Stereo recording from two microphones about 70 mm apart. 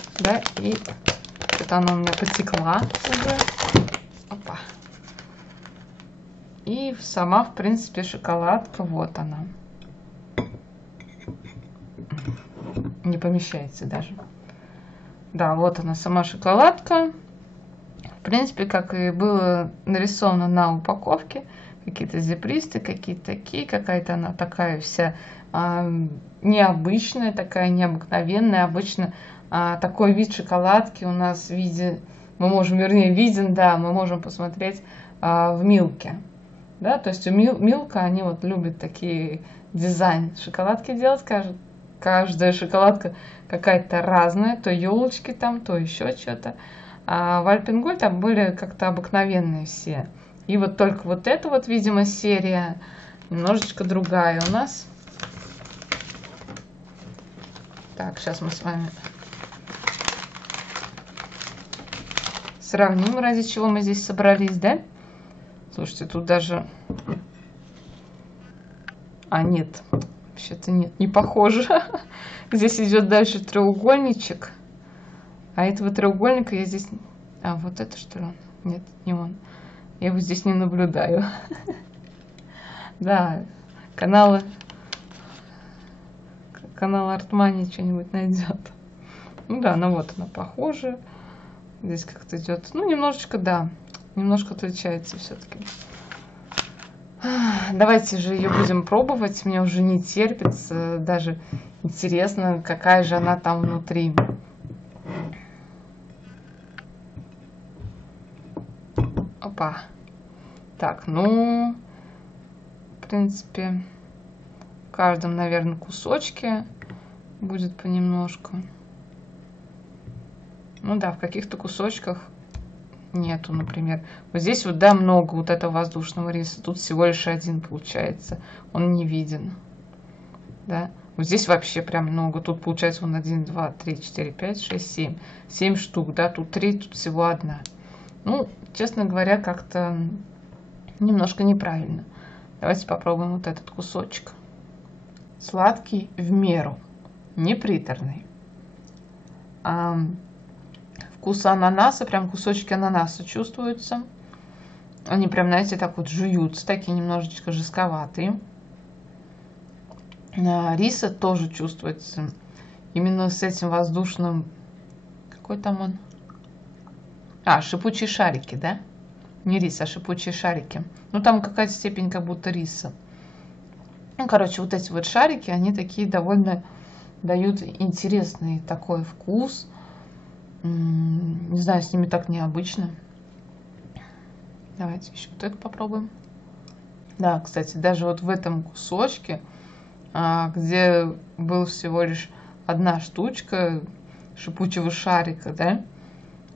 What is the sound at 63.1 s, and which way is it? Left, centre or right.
A woman's voice, centre.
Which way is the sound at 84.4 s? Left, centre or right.
Centre.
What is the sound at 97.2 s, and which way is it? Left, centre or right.
A woman's voice, left.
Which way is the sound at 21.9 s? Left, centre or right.
Left.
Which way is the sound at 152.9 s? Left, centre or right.
Centre.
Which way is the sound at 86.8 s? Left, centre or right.
Centre.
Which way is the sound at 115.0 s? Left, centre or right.
Centre.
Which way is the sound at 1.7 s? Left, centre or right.
Centre.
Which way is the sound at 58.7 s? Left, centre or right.
Right.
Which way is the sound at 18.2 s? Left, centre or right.
Centre.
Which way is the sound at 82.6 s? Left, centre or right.
Centre.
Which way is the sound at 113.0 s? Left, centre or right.
Centre.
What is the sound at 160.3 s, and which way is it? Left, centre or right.
A woman's voice, centre.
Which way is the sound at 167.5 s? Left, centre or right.
Centre.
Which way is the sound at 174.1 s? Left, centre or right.
Centre.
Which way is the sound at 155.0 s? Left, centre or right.
Centre.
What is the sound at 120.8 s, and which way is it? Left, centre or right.
A woman's voice, centre.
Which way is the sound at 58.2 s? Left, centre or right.
Centre.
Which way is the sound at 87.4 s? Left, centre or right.
Centre.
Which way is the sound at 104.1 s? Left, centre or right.
Centre.